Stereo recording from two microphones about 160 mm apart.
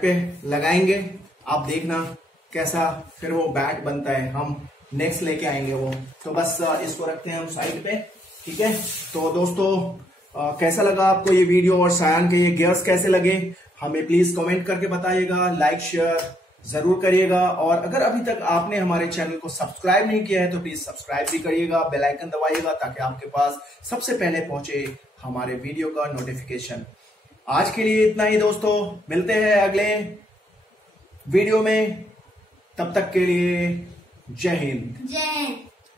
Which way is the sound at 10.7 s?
15° left (ahead or behind).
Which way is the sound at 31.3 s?
Centre (ahead or behind).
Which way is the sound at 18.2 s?
10° left (ahead or behind).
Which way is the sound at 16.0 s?
10° left (ahead or behind).